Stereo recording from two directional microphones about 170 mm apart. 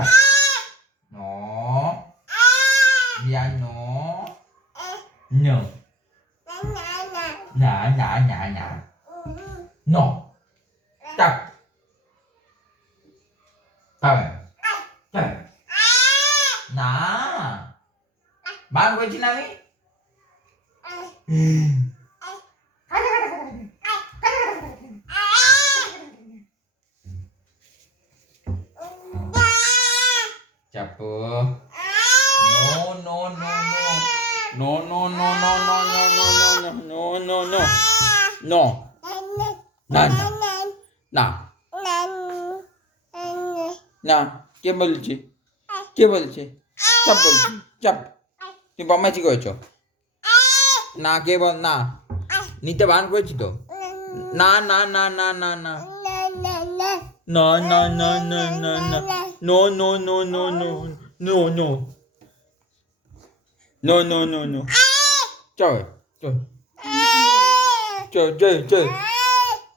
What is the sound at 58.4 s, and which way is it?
Music, 5° left (ahead or behind).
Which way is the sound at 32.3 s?
20° left (ahead or behind).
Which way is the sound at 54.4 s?
40° left (ahead or behind).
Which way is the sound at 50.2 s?
15° left (ahead or behind).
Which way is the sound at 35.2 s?
20° left (ahead or behind).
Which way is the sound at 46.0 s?
40° left (ahead or behind).